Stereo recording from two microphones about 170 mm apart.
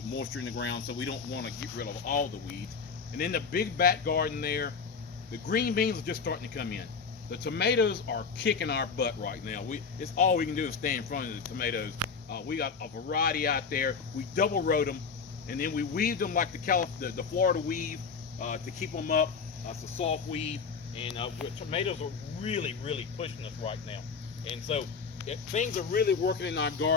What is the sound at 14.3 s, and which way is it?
Speech, 60° left (ahead or behind).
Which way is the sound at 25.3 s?
45° left (ahead or behind).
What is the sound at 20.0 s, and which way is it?
Speech, 40° left (ahead or behind).